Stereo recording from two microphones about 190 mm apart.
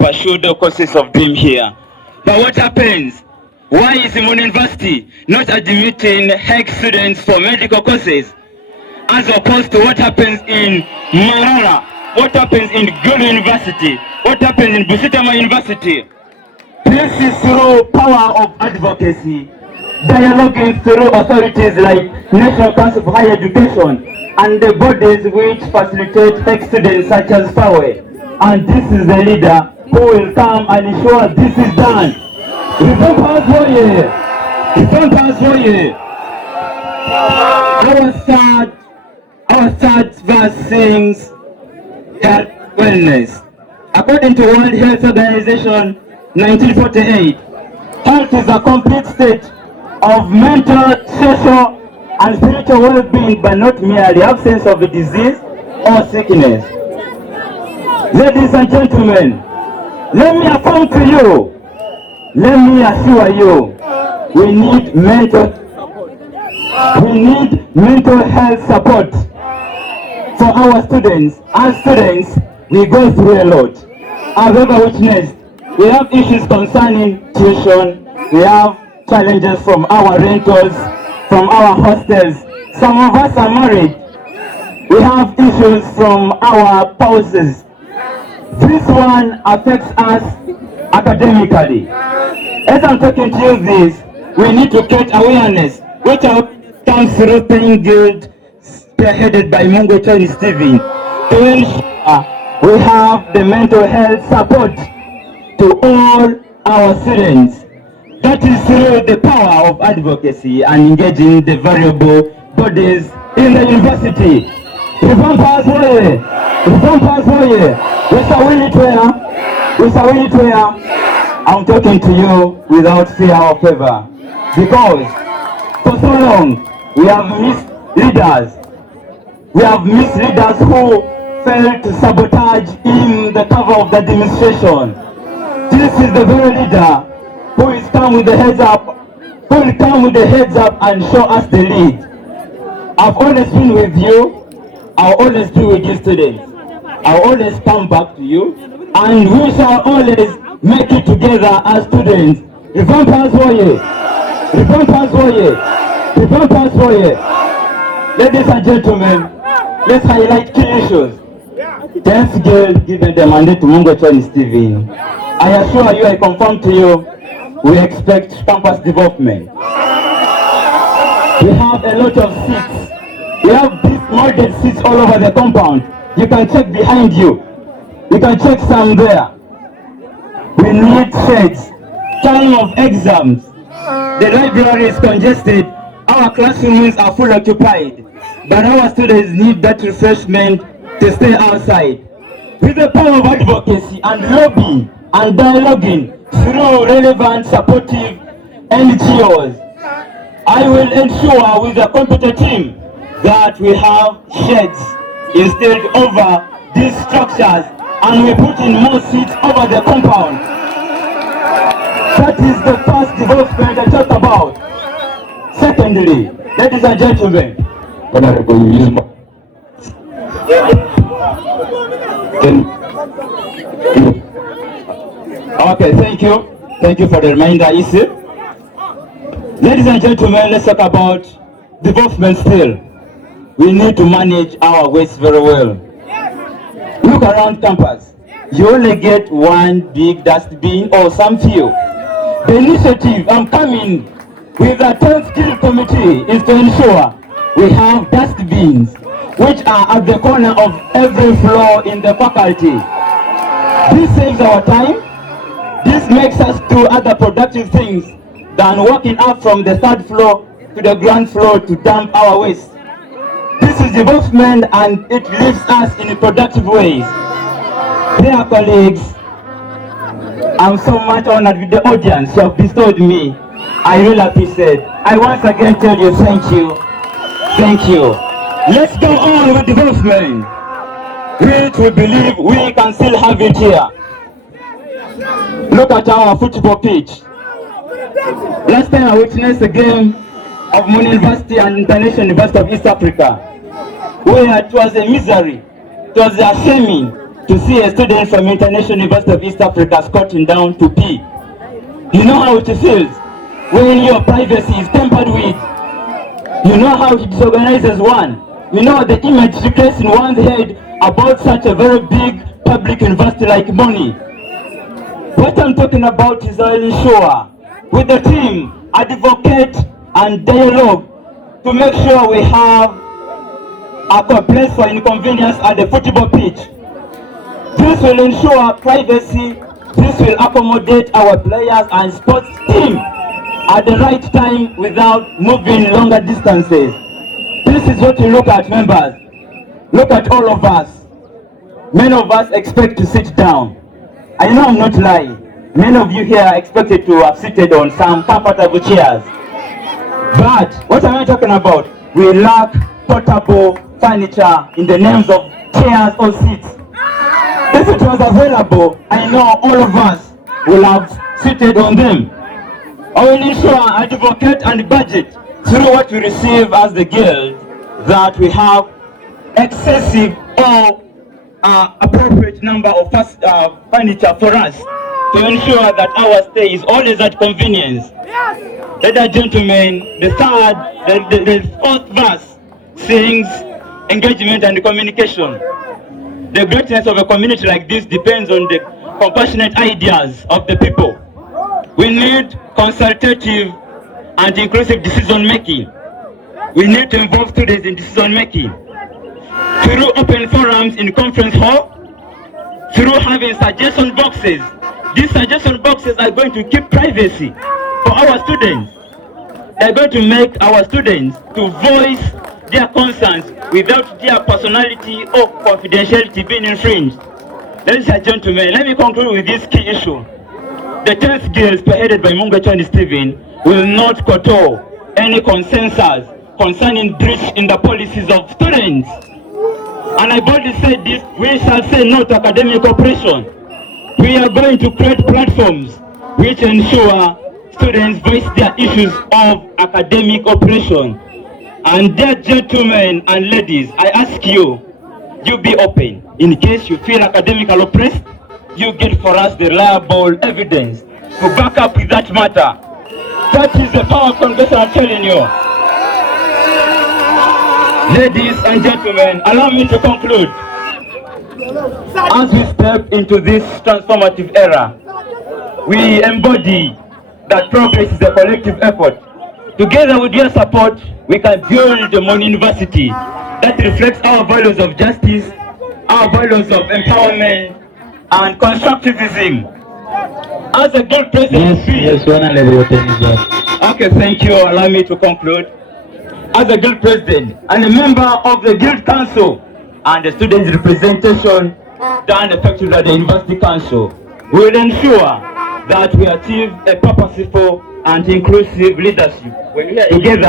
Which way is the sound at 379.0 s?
40° left (ahead or behind).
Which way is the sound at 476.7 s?
65° right (ahead or behind).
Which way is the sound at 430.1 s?
45° left (ahead or behind).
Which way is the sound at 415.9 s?
45° left (ahead or behind).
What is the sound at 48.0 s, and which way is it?
A man's voice, 25° right (ahead or behind).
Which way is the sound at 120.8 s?
55° right (ahead or behind).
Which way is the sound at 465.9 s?
10° right (ahead or behind).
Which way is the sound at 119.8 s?
15° left (ahead or behind).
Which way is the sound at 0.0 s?
40° left (ahead or behind).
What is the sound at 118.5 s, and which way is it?
Speech, 20° left (ahead or behind).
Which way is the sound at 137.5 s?
20° left (ahead or behind).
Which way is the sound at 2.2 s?
60° left (ahead or behind).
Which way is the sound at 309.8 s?
25° left (ahead or behind).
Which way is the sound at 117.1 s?
15° left (ahead or behind).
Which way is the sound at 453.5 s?
20° right (ahead or behind).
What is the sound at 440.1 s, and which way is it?
Music, 40° left (ahead or behind).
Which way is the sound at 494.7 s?
45° right (ahead or behind).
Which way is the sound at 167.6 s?
25° left (ahead or behind).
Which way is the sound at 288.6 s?
50° left (ahead or behind).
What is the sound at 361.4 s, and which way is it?
A man's voice, 25° left (ahead or behind).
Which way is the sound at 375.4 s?
40° left (ahead or behind).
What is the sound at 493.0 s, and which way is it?
Music, 20° right (ahead or behind).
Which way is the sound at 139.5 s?
20° left (ahead or behind).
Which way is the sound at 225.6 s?
40° left (ahead or behind).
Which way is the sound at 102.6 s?
15° right (ahead or behind).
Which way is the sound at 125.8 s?
15° left (ahead or behind).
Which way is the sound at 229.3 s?
40° left (ahead or behind).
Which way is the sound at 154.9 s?
30° left (ahead or behind).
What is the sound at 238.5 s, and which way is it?
Music, 25° left (ahead or behind).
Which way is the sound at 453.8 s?
30° right (ahead or behind).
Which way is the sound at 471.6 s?
30° right (ahead or behind).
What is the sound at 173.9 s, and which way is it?
Speech, 25° left (ahead or behind).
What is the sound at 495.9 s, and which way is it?
Music, 35° right (ahead or behind).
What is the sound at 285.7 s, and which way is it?
Speech, 25° left (ahead or behind).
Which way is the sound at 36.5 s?
5° right (ahead or behind).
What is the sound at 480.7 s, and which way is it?
A man's voice, 25° left (ahead or behind).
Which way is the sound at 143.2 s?
25° left (ahead or behind).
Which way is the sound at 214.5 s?
55° right (ahead or behind).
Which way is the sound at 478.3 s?
20° right (ahead or behind).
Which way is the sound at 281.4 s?
60° right (ahead or behind).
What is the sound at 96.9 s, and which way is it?
A man's voice, 45° right (ahead or behind).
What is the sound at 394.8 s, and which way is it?
Speech, 40° left (ahead or behind).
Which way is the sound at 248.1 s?
25° left (ahead or behind).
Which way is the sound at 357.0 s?
60° right (ahead or behind).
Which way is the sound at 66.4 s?
25° right (ahead or behind).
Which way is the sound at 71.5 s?
15° left (ahead or behind).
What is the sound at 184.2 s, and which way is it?
A man's voice, 60° right (ahead or behind).